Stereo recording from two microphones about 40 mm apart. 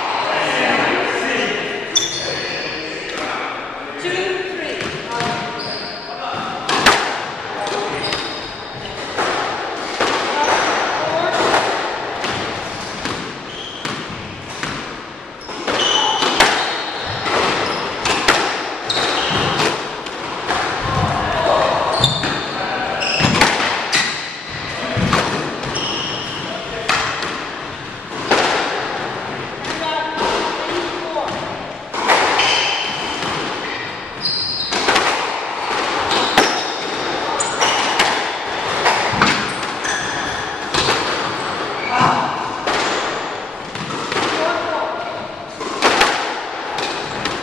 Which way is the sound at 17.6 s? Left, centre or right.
Centre.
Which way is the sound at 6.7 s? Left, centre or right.
Centre.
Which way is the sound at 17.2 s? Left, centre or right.
Centre.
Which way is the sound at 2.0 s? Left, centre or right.
Left.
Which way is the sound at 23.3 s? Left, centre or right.
Centre.